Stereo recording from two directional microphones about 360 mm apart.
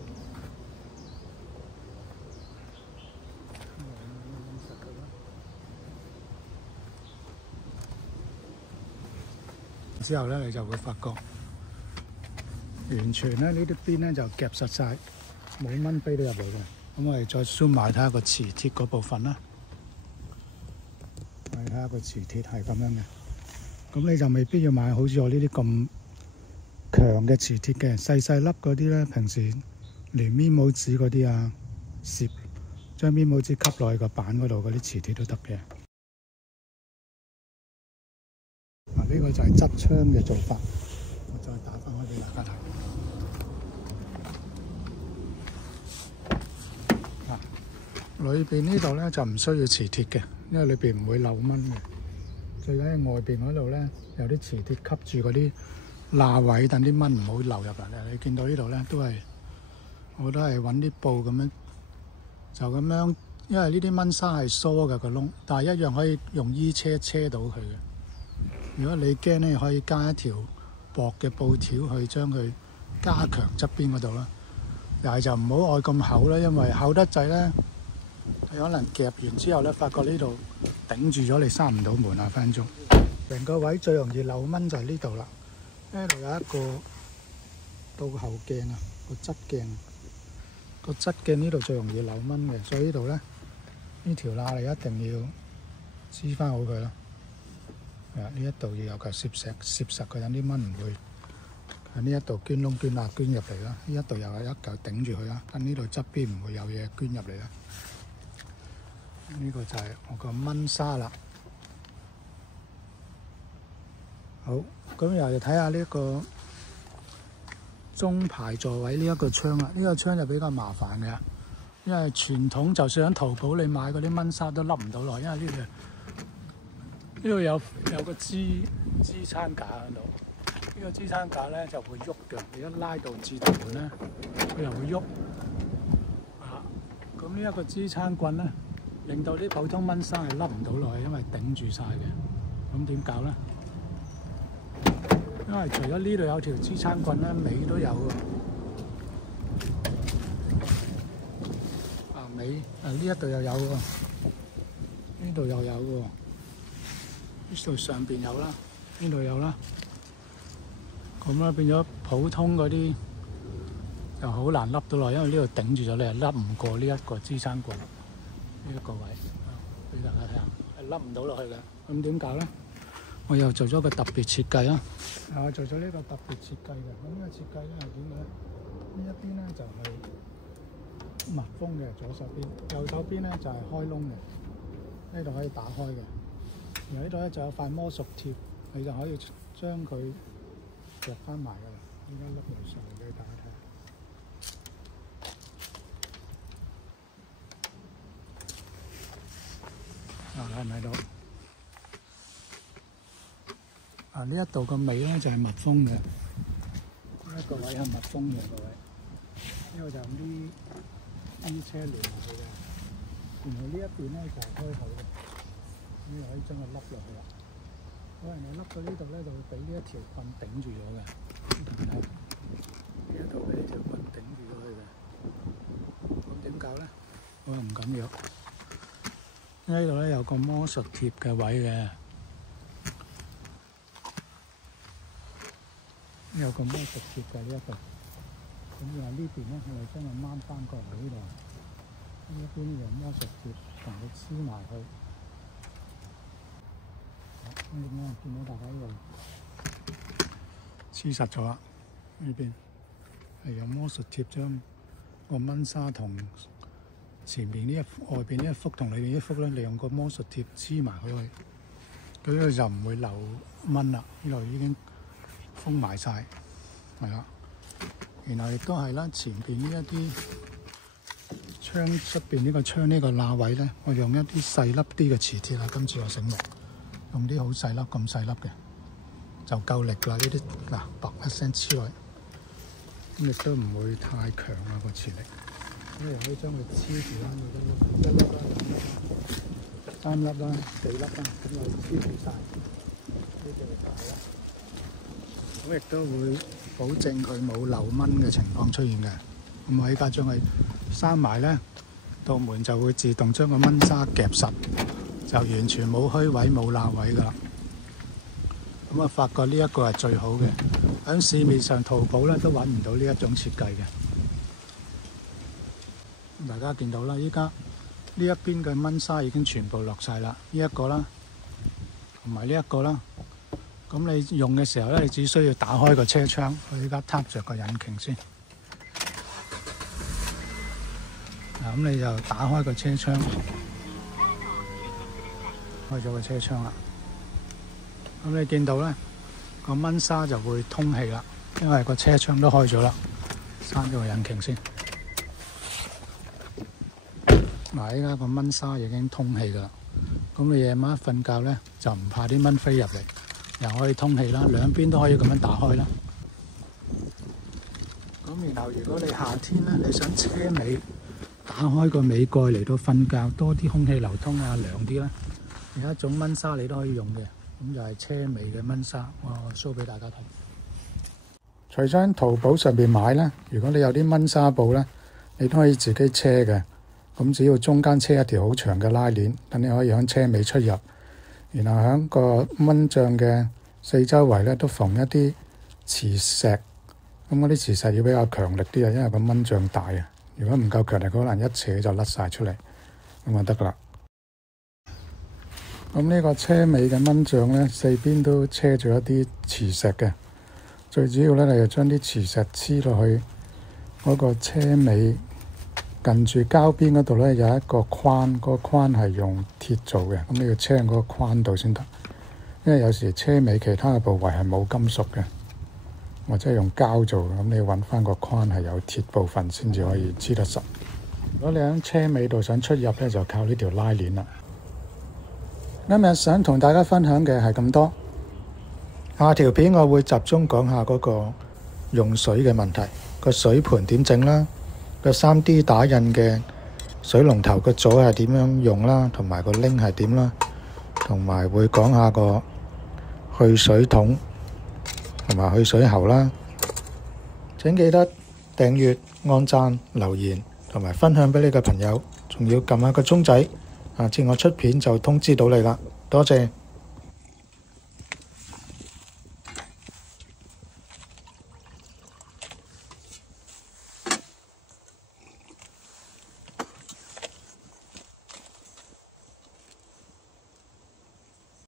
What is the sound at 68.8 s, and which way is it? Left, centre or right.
Speech, centre.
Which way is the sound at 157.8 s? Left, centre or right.
Centre.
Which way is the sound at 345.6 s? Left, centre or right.
Centre.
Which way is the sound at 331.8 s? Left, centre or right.
Centre.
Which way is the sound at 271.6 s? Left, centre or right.
Left.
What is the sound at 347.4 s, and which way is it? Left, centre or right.
Speech, centre.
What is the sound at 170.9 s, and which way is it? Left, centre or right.
Speech, centre.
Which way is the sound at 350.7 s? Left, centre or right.
Left.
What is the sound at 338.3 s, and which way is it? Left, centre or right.
Speech, centre.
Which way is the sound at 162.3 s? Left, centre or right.
Centre.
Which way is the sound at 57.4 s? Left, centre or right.
Centre.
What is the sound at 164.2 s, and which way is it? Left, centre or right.
Speech, centre.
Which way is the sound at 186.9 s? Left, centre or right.
Centre.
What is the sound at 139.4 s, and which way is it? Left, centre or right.
Speech, centre.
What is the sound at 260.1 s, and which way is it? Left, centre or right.
Speech, left.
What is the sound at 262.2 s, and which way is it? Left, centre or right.
Speech, left.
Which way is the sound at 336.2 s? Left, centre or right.
Centre.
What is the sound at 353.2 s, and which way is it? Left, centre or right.
Typing, centre.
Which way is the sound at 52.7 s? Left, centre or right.
Left.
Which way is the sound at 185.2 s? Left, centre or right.
Centre.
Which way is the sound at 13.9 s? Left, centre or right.
Left.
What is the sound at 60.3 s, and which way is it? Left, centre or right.
Speech, centre.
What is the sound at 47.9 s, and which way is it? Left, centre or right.
Speech, centre.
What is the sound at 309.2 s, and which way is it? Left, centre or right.
Speech, centre.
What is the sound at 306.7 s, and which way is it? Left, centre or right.
Speech, centre.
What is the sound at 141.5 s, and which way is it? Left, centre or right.
Speech, centre.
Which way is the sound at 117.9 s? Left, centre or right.
Centre.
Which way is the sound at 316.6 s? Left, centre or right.
Centre.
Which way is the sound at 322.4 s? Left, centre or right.
Centre.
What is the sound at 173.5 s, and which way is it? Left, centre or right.
Speech, left.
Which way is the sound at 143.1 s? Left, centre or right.
Centre.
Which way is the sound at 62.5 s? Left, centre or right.
Centre.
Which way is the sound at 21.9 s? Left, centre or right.
Centre.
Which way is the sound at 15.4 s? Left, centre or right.
Centre.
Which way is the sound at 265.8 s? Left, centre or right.
Left.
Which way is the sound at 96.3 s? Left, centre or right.
Centre.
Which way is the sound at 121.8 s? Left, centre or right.
Centre.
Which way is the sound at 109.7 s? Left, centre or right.
Centre.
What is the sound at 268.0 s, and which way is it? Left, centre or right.
Speech, centre.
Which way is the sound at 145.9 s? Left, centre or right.
Left.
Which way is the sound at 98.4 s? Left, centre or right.
Centre.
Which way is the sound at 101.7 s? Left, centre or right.
Centre.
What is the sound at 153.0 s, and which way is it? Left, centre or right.
Speech, centre.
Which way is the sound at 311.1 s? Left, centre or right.
Centre.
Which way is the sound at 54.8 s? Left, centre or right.
Left.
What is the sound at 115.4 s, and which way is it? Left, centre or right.
Speech, centre.